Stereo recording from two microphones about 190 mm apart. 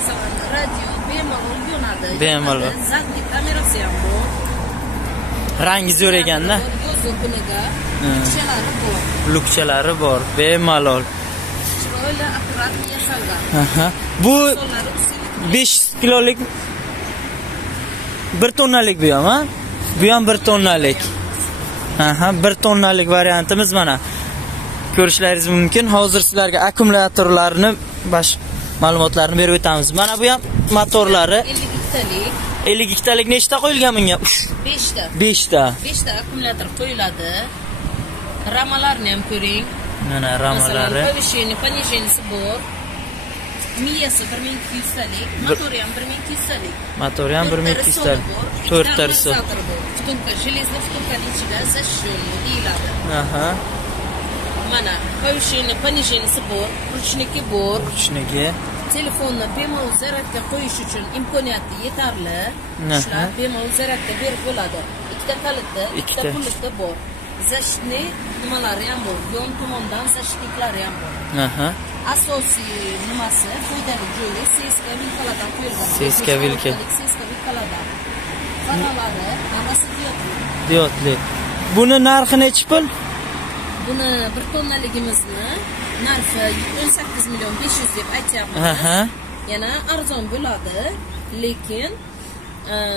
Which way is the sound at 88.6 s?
Centre (ahead or behind).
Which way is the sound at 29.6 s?
10° right (ahead or behind).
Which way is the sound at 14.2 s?
10° left (ahead or behind).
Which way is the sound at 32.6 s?
10° right (ahead or behind).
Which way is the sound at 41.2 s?
55° right (ahead or behind).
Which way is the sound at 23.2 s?
10° right (ahead or behind).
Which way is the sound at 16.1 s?
10° right (ahead or behind).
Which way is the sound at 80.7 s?
20° right (ahead or behind).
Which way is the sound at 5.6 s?
5° right (ahead or behind).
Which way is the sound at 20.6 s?
Centre (ahead or behind).